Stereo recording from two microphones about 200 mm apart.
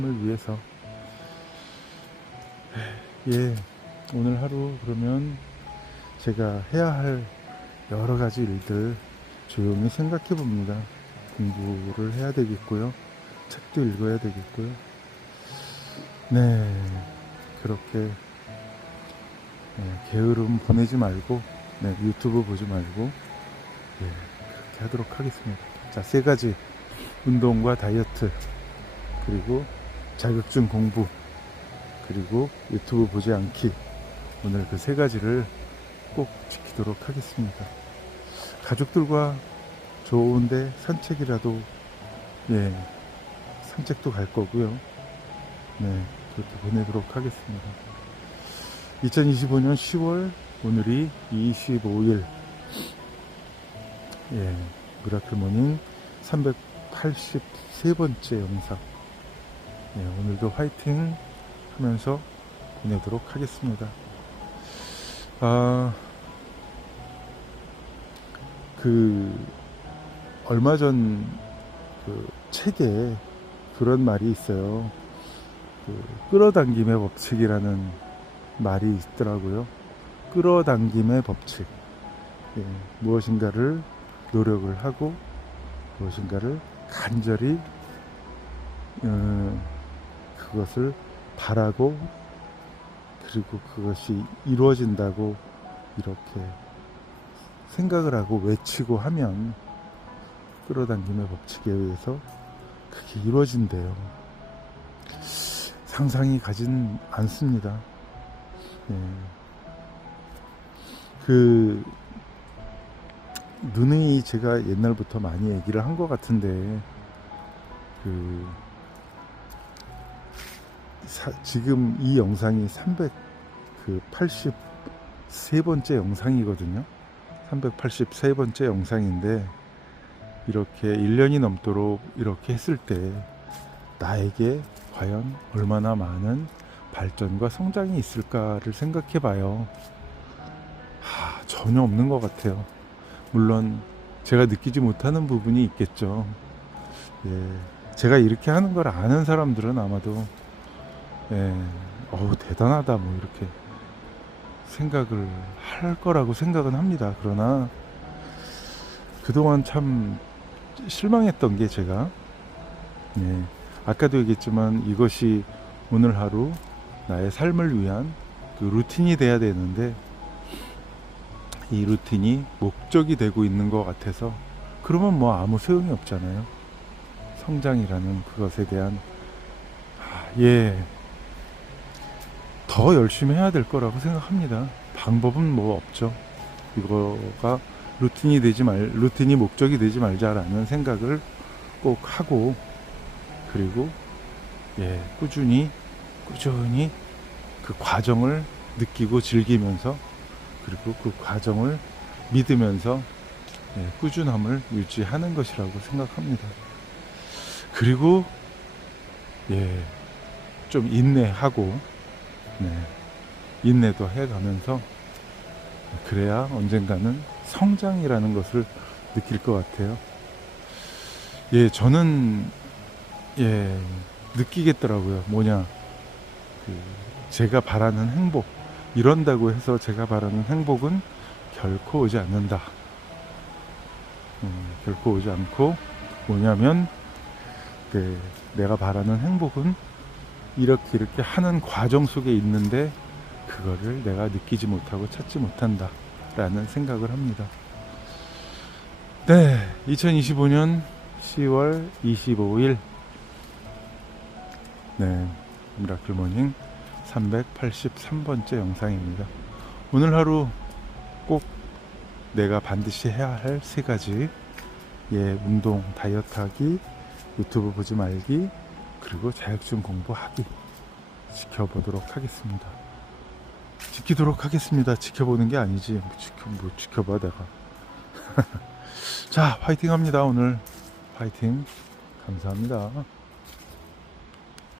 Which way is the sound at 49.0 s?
15° left (ahead or behind).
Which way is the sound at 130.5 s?
5° right (ahead or behind).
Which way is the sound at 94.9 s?
20° left (ahead or behind).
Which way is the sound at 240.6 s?
15° left (ahead or behind).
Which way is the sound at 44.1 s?
20° left (ahead or behind).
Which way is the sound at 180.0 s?
10° right (ahead or behind).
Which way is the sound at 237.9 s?
10° left (ahead or behind).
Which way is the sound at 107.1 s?
20° left (ahead or behind).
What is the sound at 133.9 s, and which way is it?
Speech, 20° right (ahead or behind).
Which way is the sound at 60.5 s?
10° left (ahead or behind).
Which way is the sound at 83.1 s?
20° left (ahead or behind).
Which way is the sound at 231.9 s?
Centre (ahead or behind).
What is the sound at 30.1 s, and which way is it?
Speech, 15° left (ahead or behind).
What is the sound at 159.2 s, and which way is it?
Speech, 15° right (ahead or behind).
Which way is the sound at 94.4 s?
20° left (ahead or behind).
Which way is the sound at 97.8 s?
15° left (ahead or behind).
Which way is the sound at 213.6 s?
Centre (ahead or behind).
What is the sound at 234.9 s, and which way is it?
Speech, 5° left (ahead or behind).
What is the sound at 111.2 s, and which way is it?
Speech, 20° left (ahead or behind).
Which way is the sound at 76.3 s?
15° left (ahead or behind).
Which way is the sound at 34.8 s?
10° left (ahead or behind).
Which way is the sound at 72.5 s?
20° left (ahead or behind).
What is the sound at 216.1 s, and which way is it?
Speech, 5° right (ahead or behind).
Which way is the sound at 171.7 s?
5° right (ahead or behind).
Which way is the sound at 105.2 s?
15° left (ahead or behind).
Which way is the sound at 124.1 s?
20° left (ahead or behind).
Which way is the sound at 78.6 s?
15° left (ahead or behind).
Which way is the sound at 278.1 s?
5° left (ahead or behind).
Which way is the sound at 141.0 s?
15° right (ahead or behind).